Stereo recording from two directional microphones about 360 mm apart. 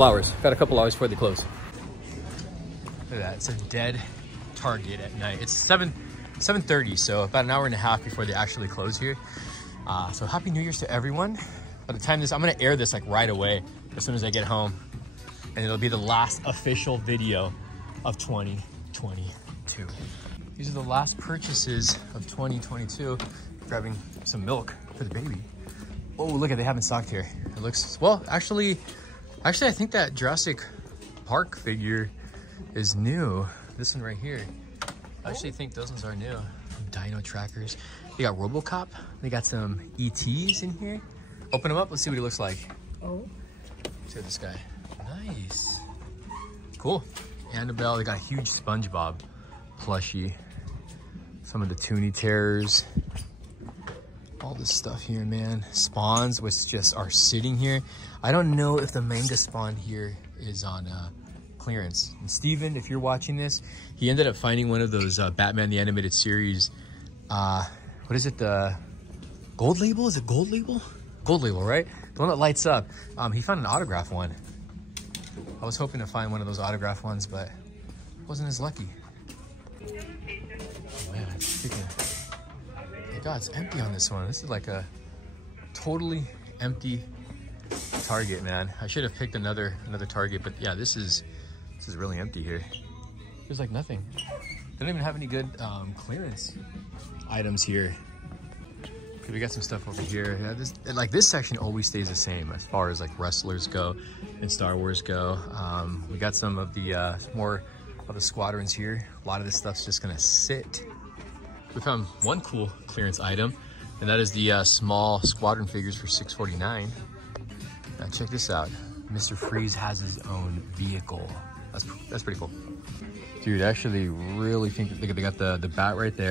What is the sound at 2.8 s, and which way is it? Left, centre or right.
Speech, centre.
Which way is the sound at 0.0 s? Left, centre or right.
Centre.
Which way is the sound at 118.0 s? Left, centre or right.
Centre.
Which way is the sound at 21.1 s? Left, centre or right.
Centre.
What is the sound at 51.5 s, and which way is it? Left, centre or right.
Speech, centre.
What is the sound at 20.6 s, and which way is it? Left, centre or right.
Speech, centre.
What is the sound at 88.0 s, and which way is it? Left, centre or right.
Speech, centre.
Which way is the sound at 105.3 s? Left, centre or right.
Centre.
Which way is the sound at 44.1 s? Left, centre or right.
Centre.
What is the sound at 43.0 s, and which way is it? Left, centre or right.
Speech, left.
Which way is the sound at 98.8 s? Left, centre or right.
Centre.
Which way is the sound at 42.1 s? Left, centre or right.
Centre.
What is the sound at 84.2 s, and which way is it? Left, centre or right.
Speech, centre.